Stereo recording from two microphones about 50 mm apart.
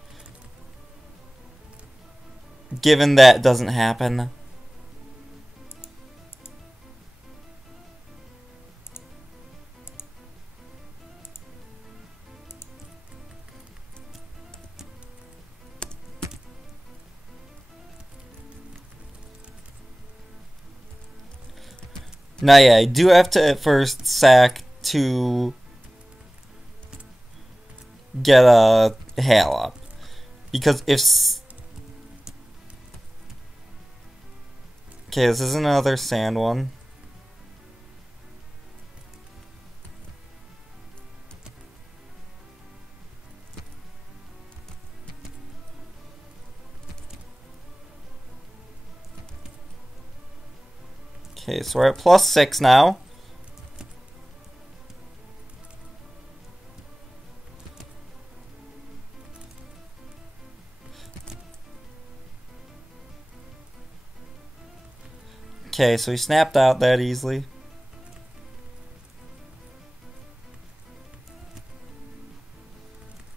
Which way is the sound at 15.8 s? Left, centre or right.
Centre.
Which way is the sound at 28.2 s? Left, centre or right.
Centre.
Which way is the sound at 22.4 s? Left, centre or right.
Centre.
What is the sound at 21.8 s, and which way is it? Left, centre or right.
Music, centre.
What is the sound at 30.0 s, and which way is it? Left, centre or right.
Music, centre.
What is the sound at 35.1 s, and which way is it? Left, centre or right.
Speech, centre.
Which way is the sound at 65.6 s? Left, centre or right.
Centre.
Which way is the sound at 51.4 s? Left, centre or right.
Centre.